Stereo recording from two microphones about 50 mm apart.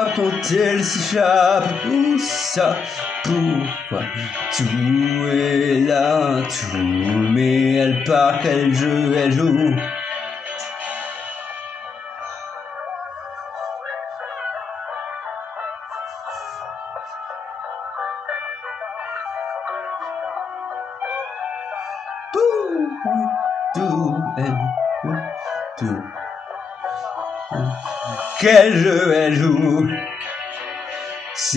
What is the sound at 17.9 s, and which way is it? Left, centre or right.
Music, right.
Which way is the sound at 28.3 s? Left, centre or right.
Centre.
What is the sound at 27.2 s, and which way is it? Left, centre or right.
Music, right.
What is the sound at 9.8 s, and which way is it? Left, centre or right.
Music, right.